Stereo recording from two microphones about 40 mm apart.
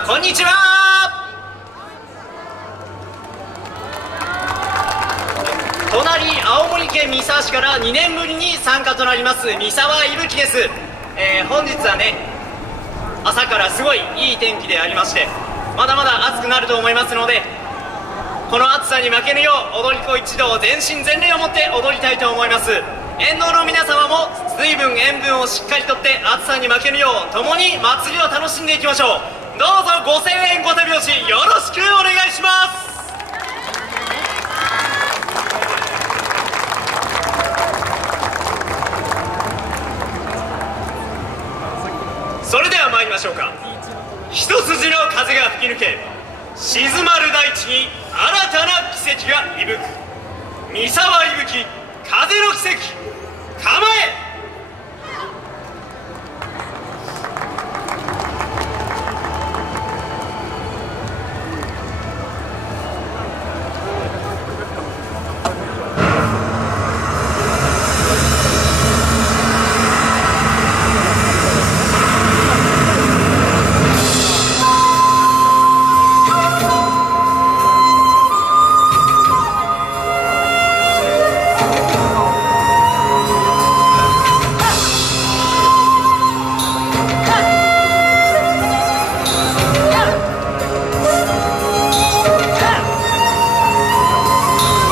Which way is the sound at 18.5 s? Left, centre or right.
Centre.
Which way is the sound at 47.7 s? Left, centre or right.
Centre.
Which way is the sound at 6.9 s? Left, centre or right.
Centre.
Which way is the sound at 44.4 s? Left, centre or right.
Right.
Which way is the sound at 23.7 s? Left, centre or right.
Centre.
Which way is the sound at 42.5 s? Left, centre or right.
Centre.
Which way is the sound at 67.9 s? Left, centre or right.
Centre.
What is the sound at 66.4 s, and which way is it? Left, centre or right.
Train, centre.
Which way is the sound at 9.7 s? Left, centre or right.
Centre.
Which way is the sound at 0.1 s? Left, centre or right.
Centre.